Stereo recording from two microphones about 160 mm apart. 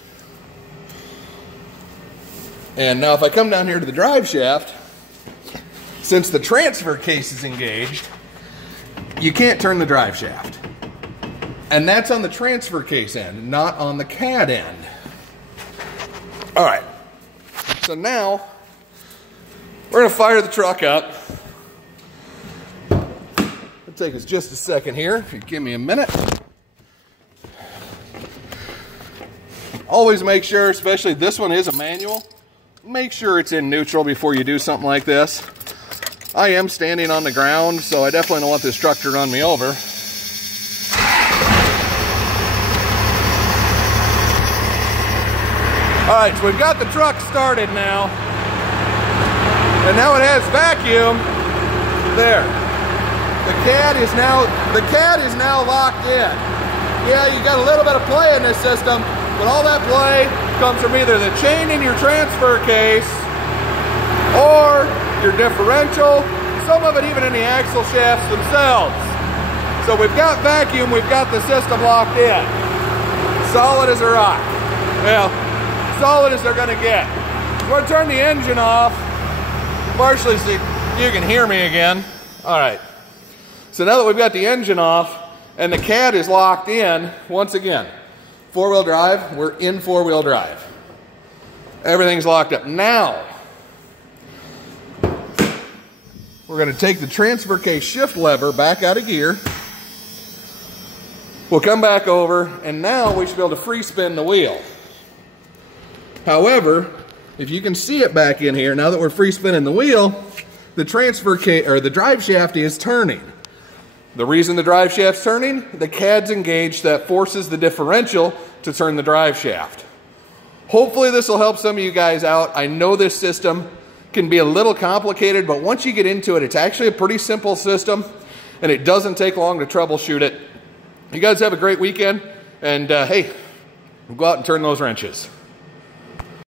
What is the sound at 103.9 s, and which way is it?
Speech, 30° left (ahead or behind).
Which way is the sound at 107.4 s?
30° left (ahead or behind).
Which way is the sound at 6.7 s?
15° right (ahead or behind).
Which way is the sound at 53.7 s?
20° left (ahead or behind).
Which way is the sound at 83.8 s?
10° left (ahead or behind).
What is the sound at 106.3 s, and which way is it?
Speech, 55° left (ahead or behind).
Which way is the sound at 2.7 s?
40° left (ahead or behind).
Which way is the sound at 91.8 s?
20° left (ahead or behind).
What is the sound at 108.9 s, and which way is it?
Speech, 20° left (ahead or behind).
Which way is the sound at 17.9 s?
5° left (ahead or behind).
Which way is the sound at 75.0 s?
Centre (ahead or behind).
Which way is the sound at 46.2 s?
5° left (ahead or behind).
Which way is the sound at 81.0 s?
Centre (ahead or behind).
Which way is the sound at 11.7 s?
30° left (ahead or behind).